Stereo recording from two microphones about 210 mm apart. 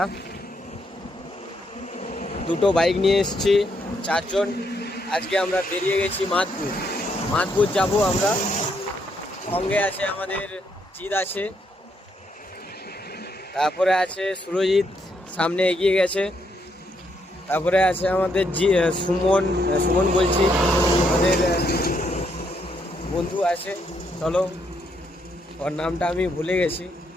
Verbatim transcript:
দুটো বাইক নিয়ে এসেছি, চারজন। আজকে আমরা বেরিয়ে গেছি মাদপুর। মাদপুর যাব আমরা। সঙ্গে আছে আমাদের জিৎ আছে, তারপরে আছে সুরজিৎ সামনে এগিয়ে গেছে, তারপরে আছে আমাদের জি সুমন সুমন বলছি আমাদের বন্ধু আছে। চলো, ওর নামটা আমি ভুলে গেছি।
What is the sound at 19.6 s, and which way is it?
Speech, 40° right (ahead or behind).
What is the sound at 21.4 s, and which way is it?
Clink, 50° left (ahead or behind).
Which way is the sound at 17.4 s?
10° left (ahead or behind).